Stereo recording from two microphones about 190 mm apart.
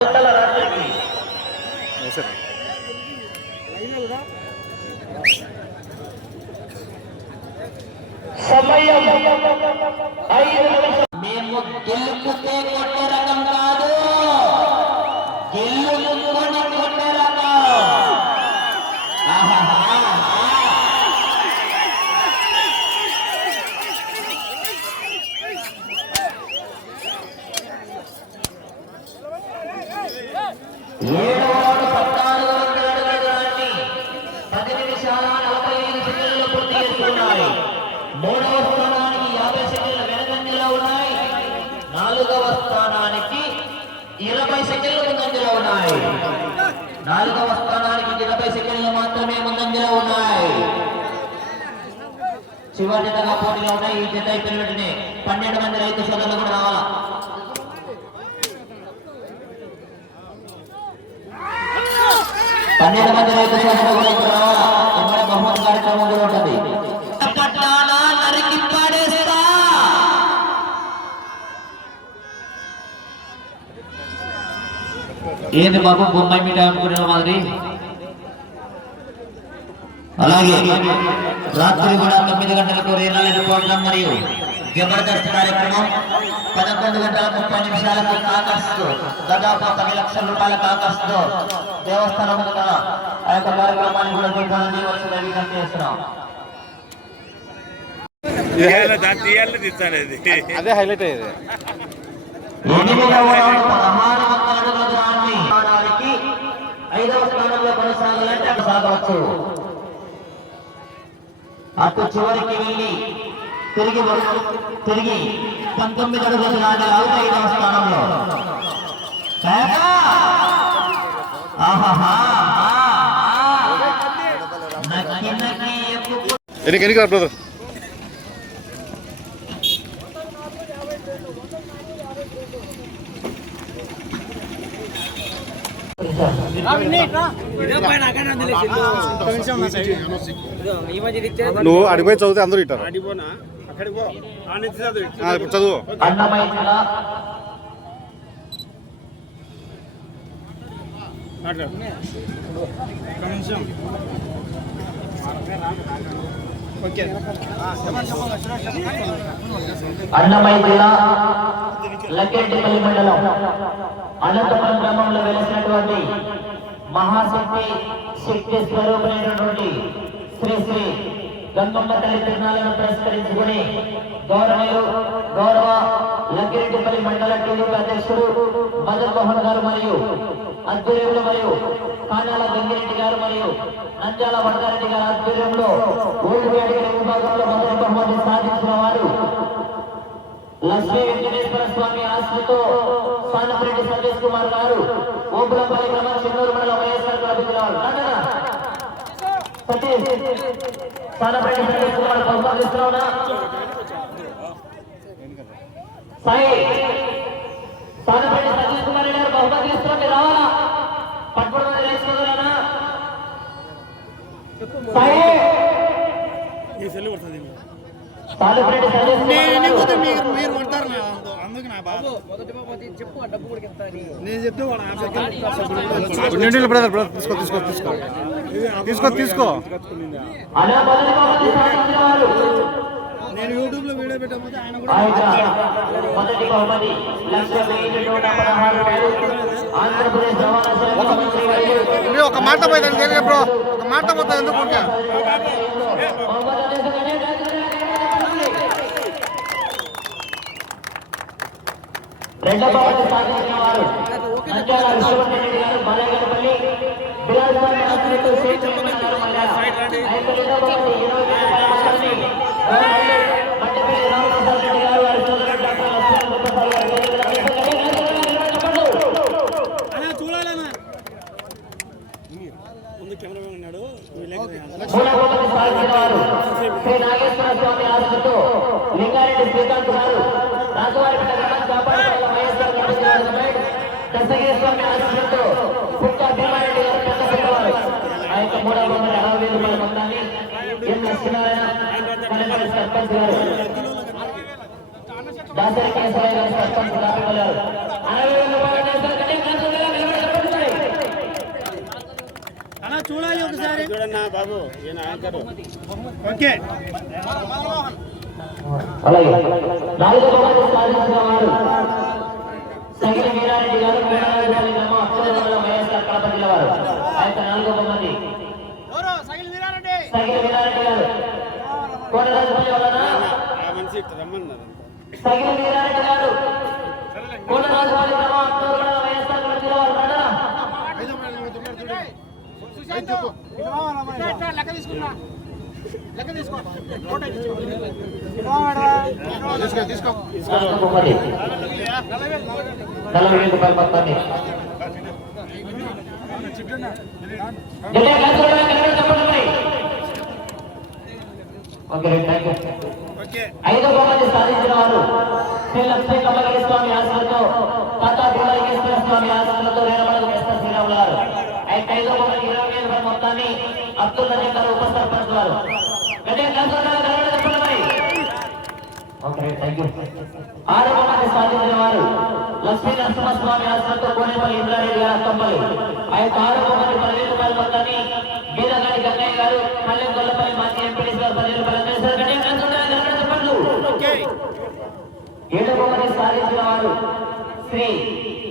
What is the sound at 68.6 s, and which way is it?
Music, 35° right (ahead or behind).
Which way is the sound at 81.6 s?
45° right (ahead or behind).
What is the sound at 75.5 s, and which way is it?
Mantra, 40° right (ahead or behind).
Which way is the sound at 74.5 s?
40° right (ahead or behind).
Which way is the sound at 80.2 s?
40° right (ahead or behind).